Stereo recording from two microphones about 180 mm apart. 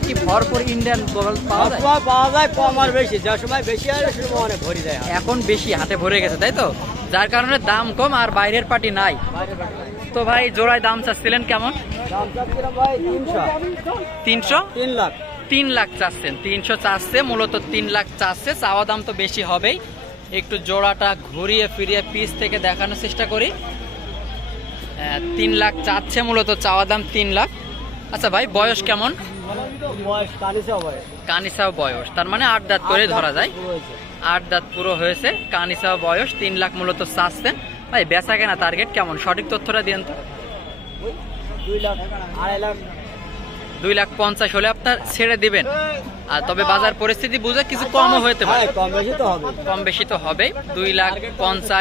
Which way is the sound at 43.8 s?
5° right (ahead or behind).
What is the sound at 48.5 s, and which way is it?
Speech, 30° right (ahead or behind).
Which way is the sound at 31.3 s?
5° right (ahead or behind).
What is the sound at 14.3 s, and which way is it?
Speech, 10° right (ahead or behind).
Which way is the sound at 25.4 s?
5° right (ahead or behind).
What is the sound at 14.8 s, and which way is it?
Speech, 25° right (ahead or behind).